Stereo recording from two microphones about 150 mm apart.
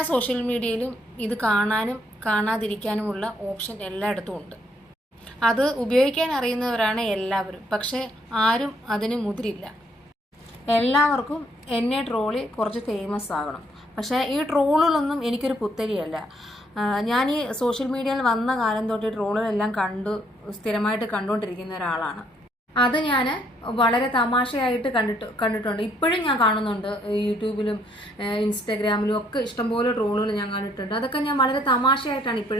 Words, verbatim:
Social മീഡിയയിലും ഇത് കാണാനും കാണാതിരിക്കാനുമുള്ള ഓപ്ഷൻ എല്ലായിടത്തും ഉണ്ട്. അത് ഉപയോഗിക്കാൻ അറിയുന്നവരാണ് എല്ലാവരും. പക്ഷെ ആരും അതിന് മുതിരില്ല. എല്ലാവർക്കും എന്നെ ട്രോളി കുറച്ച് ഫേമസ് ആകണം. പക്ഷേ ഈ ട്രോളുകളൊന്നും എനിക്കൊരു പുത്തരിയല്ല. ഞാൻ ഈ സോഷ്യൽ മീഡിയയിൽ വന്ന കാലം തൊട്ട് ട്രോളുകളെല്ലാം കണ്ടു സ്ഥിരമായിട്ട് കണ്ടുകൊണ്ടിരിക്കുന്ന ഒരാളാണ്. അത് ഞാൻ വളരെ തമാശയായിട്ട് കണ്ടിട്ട് കണ്ടിട്ടുണ്ട് ഇപ്പോഴും ഞാൻ കാണുന്നുണ്ട്. യൂട്യൂബിലും ഇൻസ്റ്റാഗ്രാമിലും ഒക്കെ ഇഷ്ടംപോലെ ട്രോളുകൾ ഞാൻ കണ്ടിട്ടുണ്ട്. അതൊക്കെ ഞാൻ വളരെ തമാശയായിട്ടാണ് ഇപ്പോഴും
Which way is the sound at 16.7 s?
Centre (ahead or behind).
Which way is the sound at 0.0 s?
10° left (ahead or behind).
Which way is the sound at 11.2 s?
5° left (ahead or behind).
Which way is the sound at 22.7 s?
35° left (ahead or behind).